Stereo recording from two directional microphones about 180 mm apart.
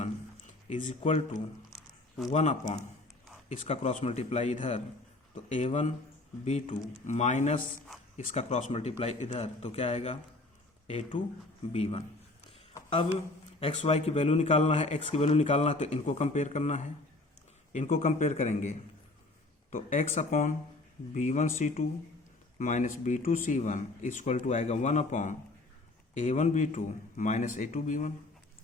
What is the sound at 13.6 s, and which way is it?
Speech, 35° left (ahead or behind).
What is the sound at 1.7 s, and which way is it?
Squish, centre (ahead or behind).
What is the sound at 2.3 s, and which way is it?
Speech, 40° left (ahead or behind).